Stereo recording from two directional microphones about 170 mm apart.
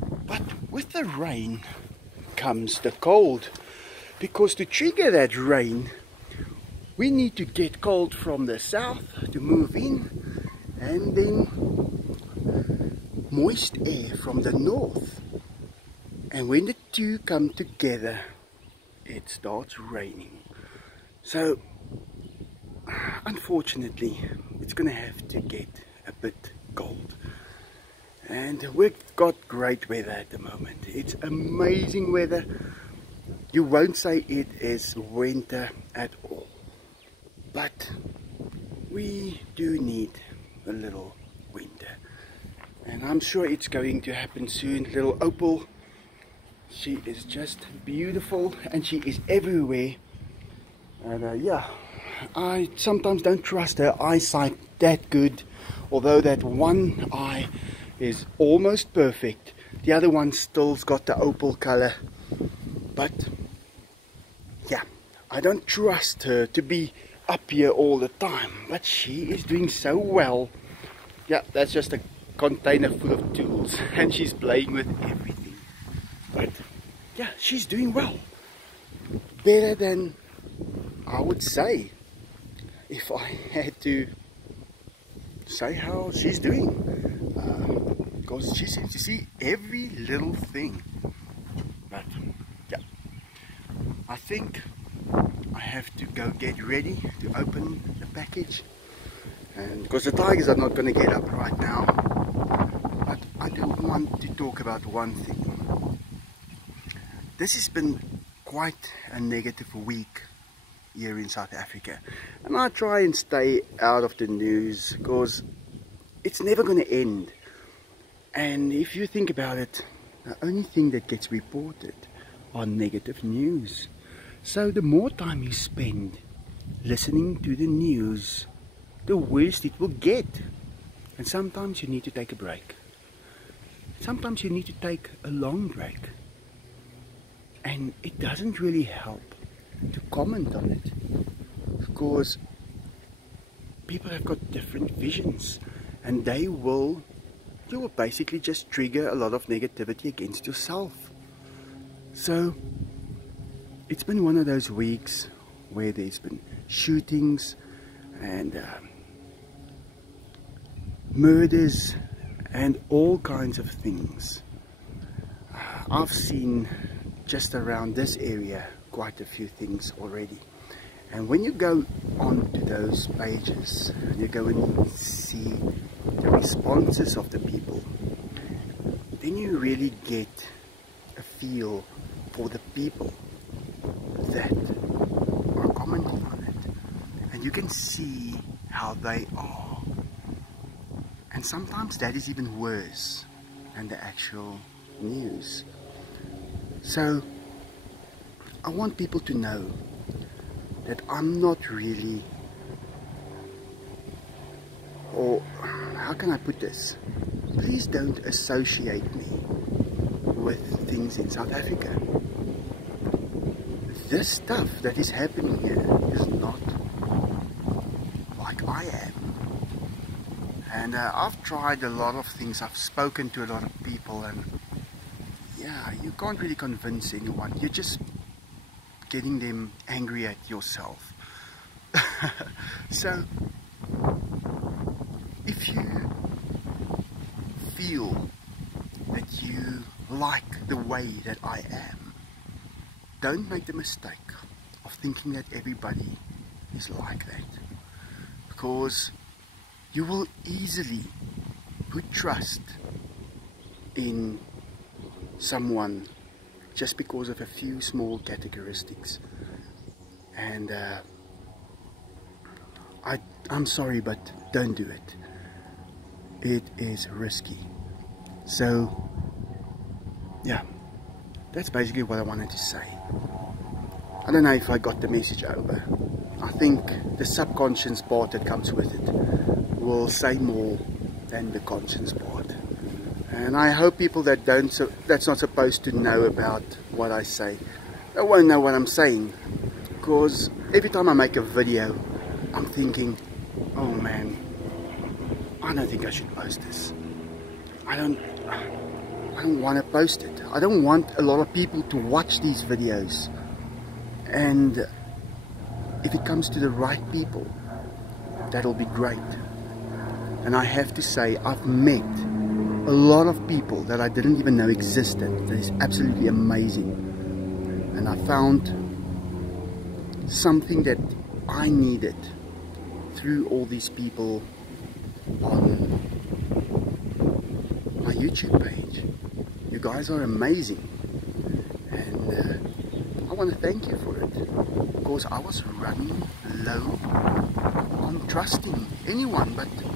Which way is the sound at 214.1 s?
20° left (ahead or behind).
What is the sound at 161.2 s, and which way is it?
Speech, 20° left (ahead or behind).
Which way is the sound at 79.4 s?
25° left (ahead or behind).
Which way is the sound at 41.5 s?
15° left (ahead or behind).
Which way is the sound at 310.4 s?
15° left (ahead or behind).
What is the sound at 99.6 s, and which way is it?
Speech, 15° left (ahead or behind).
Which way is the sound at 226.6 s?
25° left (ahead or behind).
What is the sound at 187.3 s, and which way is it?
Speech, 20° left (ahead or behind).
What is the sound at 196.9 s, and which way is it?
Speech, 20° left (ahead or behind).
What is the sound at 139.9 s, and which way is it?
Speech, 25° left (ahead or behind).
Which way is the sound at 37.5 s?
25° left (ahead or behind).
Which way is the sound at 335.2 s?
20° left (ahead or behind).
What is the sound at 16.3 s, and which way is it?
Speech, 25° left (ahead or behind).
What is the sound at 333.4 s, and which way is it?
Speech, 20° left (ahead or behind).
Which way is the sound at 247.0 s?
20° left (ahead or behind).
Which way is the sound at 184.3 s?
15° left (ahead or behind).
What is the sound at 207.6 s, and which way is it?
Speech, 20° left (ahead or behind).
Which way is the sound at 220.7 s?
15° left (ahead or behind).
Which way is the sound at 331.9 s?
20° left (ahead or behind).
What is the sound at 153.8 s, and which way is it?
Speech, 15° left (ahead or behind).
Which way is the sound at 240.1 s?
20° left (ahead or behind).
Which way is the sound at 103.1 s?
20° left (ahead or behind).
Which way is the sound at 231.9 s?
20° left (ahead or behind).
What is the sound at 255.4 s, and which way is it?
Speech, 25° left (ahead or behind).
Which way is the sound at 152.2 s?
15° left (ahead or behind).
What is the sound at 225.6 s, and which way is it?
Speech, 25° left (ahead or behind).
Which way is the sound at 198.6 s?
25° left (ahead or behind).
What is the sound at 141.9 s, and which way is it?
Speech, 25° left (ahead or behind).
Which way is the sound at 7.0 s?
Centre (ahead or behind).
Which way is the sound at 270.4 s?
15° left (ahead or behind).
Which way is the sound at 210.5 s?
20° left (ahead or behind).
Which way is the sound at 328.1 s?
25° left (ahead or behind).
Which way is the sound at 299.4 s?
25° left (ahead or behind).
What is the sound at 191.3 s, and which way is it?
Speech, 20° left (ahead or behind).